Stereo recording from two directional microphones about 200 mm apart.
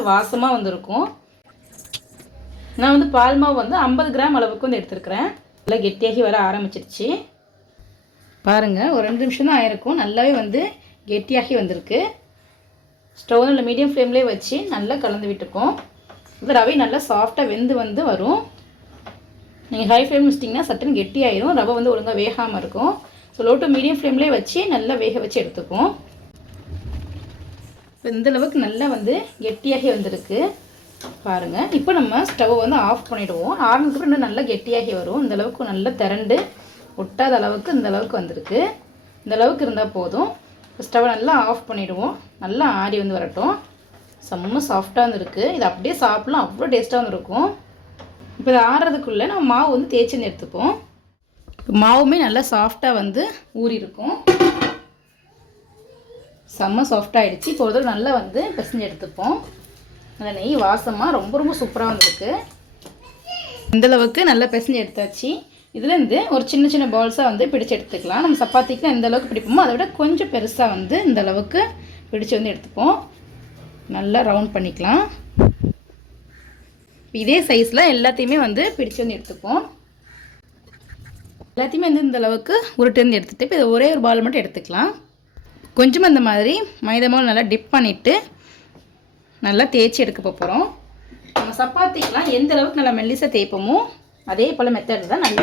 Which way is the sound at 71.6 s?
35° left (ahead or behind).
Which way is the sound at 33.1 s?
25° left (ahead or behind).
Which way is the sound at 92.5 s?
55° left (ahead or behind).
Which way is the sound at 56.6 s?
35° left (ahead or behind).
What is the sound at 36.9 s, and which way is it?
Speech, 10° left (ahead or behind).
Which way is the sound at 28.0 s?
55° left (ahead or behind).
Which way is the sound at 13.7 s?
5° right (ahead or behind).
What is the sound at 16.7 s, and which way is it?
A woman's voice, 30° left (ahead or behind).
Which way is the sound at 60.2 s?
10° left (ahead or behind).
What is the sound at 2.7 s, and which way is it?
A woman's voice, 20° left (ahead or behind).